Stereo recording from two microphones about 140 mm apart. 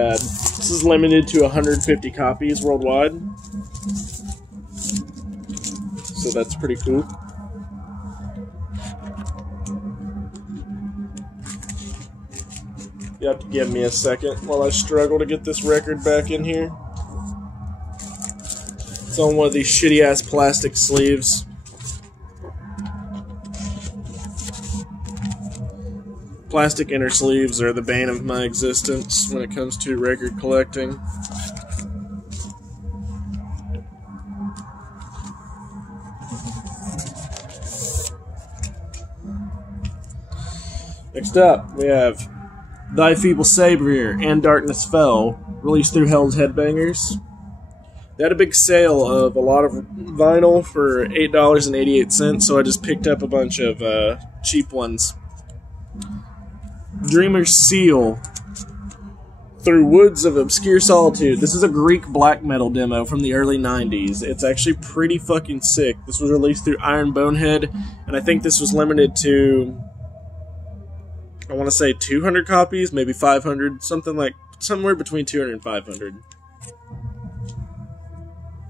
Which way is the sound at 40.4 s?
10° left (ahead or behind).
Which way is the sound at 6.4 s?
Centre (ahead or behind).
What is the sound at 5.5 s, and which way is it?
Patter, 25° right (ahead or behind).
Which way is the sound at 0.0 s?
Centre (ahead or behind).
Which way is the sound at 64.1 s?
20° right (ahead or behind).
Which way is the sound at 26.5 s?
Centre (ahead or behind).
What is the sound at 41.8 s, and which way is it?
Speech, 5° right (ahead or behind).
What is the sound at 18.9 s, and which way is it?
Speech, 10° left (ahead or behind).